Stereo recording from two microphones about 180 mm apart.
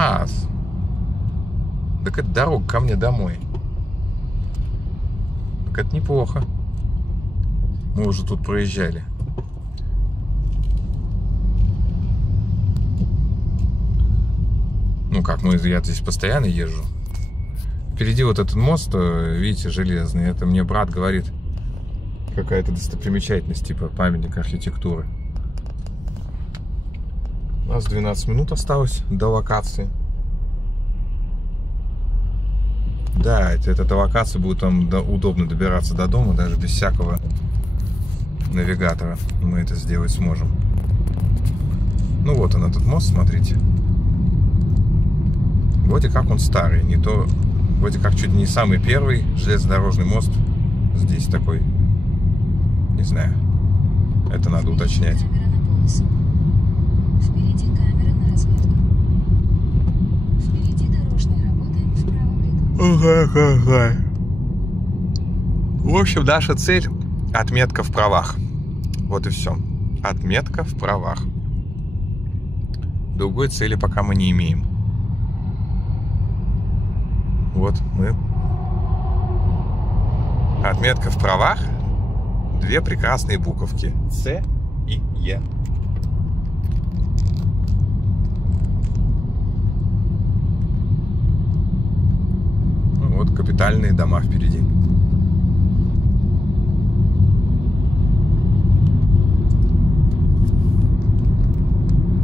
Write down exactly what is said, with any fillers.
А, так это дорога ко мне домой. Так это неплохо. Мы уже тут проезжали. Ну как, мы, я здесь постоянно езжу. Впереди вот этот мост, видите, железный. Это мне брат говорит, какая-то достопримечательность, типа памятник архитектуры. У нас двенадцать минут осталось до локации. Да, от этой локации будет там удобно добираться до дома, даже без всякого навигатора. Мы это сделать сможем. Ну вот он, этот мост, смотрите. Вроде как он старый, не то... Вроде как чуть не самый первый железнодорожный мост здесь такой. Не знаю. Это надо уточнять. Впереди камера на разметку. Впереди дорожные работы в правом ряду. Ага, ага. В общем, наша цель — отметка в правах. Вот и все. Отметка в правах. Другой цели пока мы не имеем. Вот мы. Отметка в правах. Две прекрасные буковки. С и Е. Вот капитальные дома впереди.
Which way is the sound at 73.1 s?
25° left (ahead or behind).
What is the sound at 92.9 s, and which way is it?
Speech, 10° left (ahead or behind).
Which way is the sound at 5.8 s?
5° right (ahead or behind).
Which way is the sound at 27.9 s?
30° right (ahead or behind).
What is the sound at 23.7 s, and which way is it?
Speech, 10° left (ahead or behind).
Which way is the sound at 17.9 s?
5° right (ahead or behind).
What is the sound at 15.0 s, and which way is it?
Speech, 5° left (ahead or behind).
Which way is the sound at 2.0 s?
Centre (ahead or behind).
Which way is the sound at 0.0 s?
5° left (ahead or behind).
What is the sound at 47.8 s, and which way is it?
Speech, 5° left (ahead or behind).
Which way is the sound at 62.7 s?
10° left (ahead or behind).